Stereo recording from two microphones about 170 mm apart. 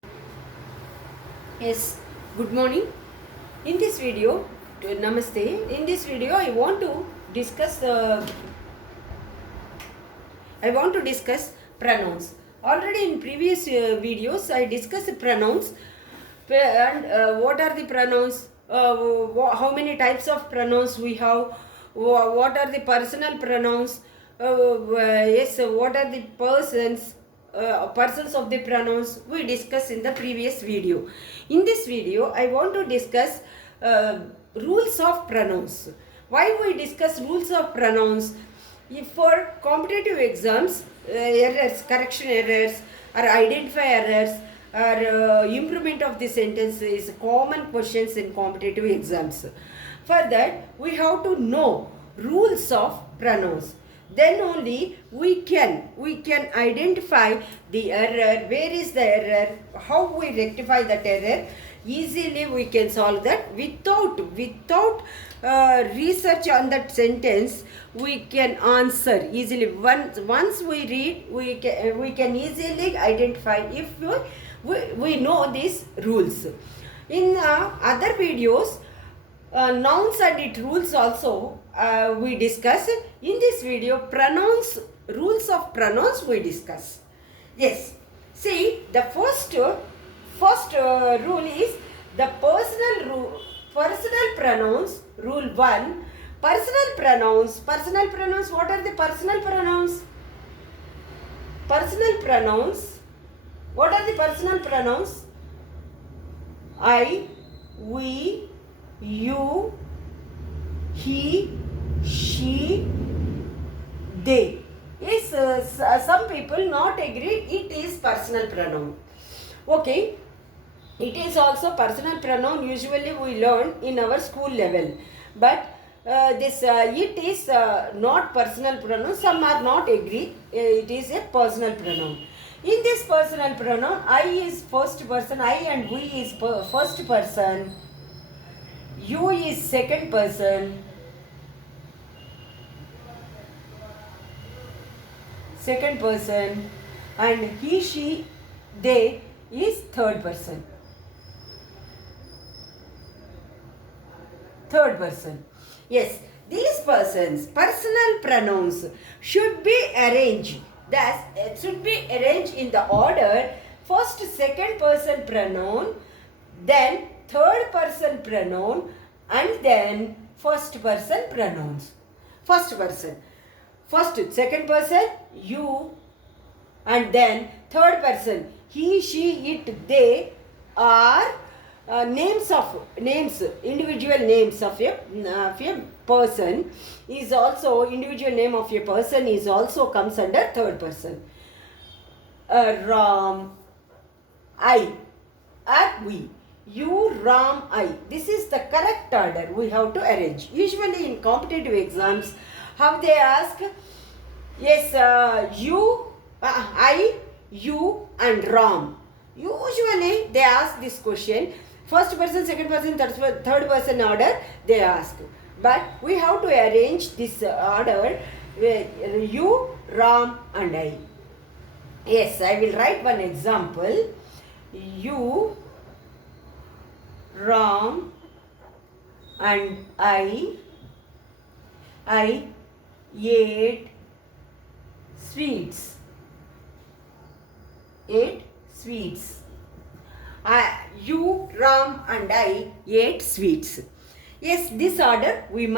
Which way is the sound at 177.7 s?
45° right (ahead or behind).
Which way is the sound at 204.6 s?
45° right (ahead or behind).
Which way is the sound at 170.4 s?
35° right (ahead or behind).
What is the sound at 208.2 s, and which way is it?
A woman's voice, 55° right (ahead or behind).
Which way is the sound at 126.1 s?
50° right (ahead or behind).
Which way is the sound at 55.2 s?
60° right (ahead or behind).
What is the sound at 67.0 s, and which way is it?
A woman's voice, 60° right (ahead or behind).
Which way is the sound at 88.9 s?
60° right (ahead or behind).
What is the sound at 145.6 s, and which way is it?
A woman's voice, 25° right (ahead or behind).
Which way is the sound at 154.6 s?
15° right (ahead or behind).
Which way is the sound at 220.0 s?
45° right (ahead or behind).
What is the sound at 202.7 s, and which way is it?
A woman's voice, 55° right (ahead or behind).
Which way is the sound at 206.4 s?
55° right (ahead or behind).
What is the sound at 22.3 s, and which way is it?
A woman's voice, 55° right (ahead or behind).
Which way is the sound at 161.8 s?
65° right (ahead or behind).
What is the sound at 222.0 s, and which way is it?
A woman's voice, 50° right (ahead or behind).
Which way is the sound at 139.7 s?
25° right (ahead or behind).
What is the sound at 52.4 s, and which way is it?
A woman's voice, 55° right (ahead or behind).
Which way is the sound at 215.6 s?
55° right (ahead or behind).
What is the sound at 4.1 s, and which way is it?
A woman's voice, 55° right (ahead or behind).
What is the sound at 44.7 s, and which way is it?
A woman's voice, 50° right (ahead or behind).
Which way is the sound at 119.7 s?
45° right (ahead or behind).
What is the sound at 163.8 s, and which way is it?
A woman's voice, 45° right (ahead or behind).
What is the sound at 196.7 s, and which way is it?
Speech, 50° right (ahead or behind).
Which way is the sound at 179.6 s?
45° right (ahead or behind).